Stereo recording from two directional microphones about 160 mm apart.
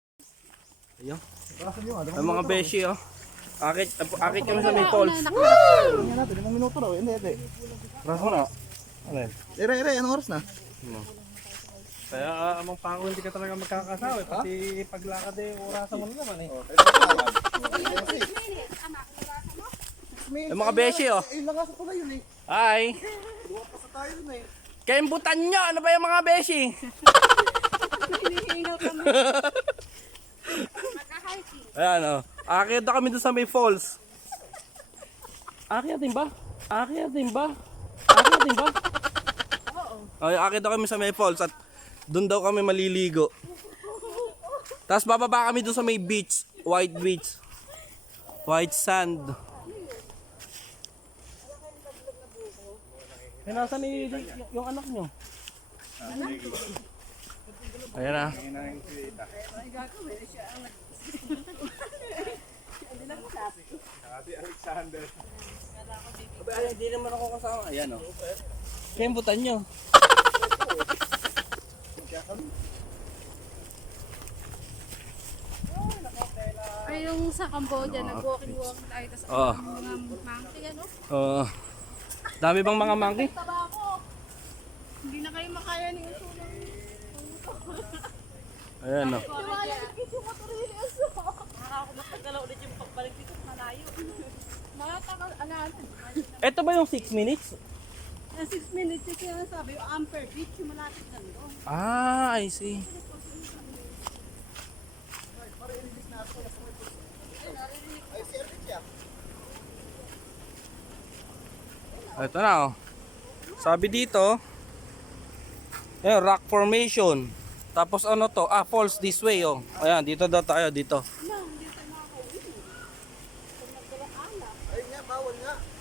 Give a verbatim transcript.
Ayun. Ang mga beshi oh. Akit, akit kami sa may falls. Tingnan natin, ilang minuto daw. Hindi, hindi. Raso na. Ano yun? Ire, ire, anong oras na? Kaya uh, amang pango hindi ka talaga magkakasawa. Pati paglakad eh, orasan mo naman eh. Yung mga beshi oh. Eh, lakasan ko na yun eh. Hi. Luwag pa sa tayo na eh. Kaimbutan nyo, ano ba yung mga beshi? Hinihingaw kami. Magka-hiking. Ayan o, aakyat na kami doon sa may falls. Aakyatin ba? Aakyatin ba? Aakyatin ba? Oo. Ay, aakyat na kami sa may falls at doon daw kami maliligo. Tapos bababa kami doon sa may beach, white beach. White sand. Eh, nasa ni yung anak nyo? Ayan na. Si Alexander. Hindi naman ako kasama. Ayan o. Kembutan nyo. Ay, yung sa Cambodia, nag-walking-walking tayo. Tapos oh. Mga monkey, ano? Oo. Dami bang mga monkey? Hindi na kayo makaya ni Uso. Ayan o. Nakakakumagtagala ulit yung pagbalik dito. Malayo. Ito ba yung six minutes? Yung six minutes yung sinasabi. Yung Amper Beach, yung malapit lang doon. Ah, I see. Ito na oh. Sabi dito, eh, rock formation. Tapos ano to? Ah, falls this way oh. Ayan, dito daw tayo dito.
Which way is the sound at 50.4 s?
50° right (ahead or behind).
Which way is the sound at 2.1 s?
Centre (ahead or behind).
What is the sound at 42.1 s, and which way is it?
A man's voice, centre (ahead or behind).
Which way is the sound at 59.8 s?
15° left (ahead or behind).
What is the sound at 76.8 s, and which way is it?
Speech, 5° right (ahead or behind).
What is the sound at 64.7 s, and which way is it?
Speech, 10° left (ahead or behind).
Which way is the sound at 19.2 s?
65° right (ahead or behind).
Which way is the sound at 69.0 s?
40° left (ahead or behind).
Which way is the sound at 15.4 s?
20° left (ahead or behind).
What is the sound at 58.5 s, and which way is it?
Speech, 20° left (ahead or behind).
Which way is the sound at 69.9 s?
Centre (ahead or behind).